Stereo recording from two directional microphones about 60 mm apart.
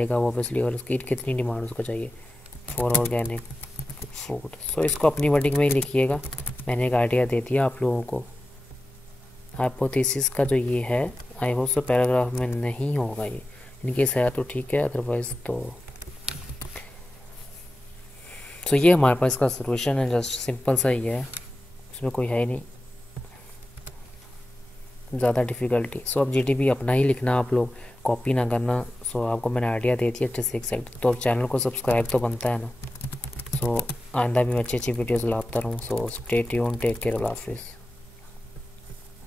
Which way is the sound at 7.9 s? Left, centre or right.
Centre.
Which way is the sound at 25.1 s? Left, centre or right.
Left.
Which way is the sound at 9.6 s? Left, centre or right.
Centre.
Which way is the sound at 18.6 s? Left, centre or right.
Centre.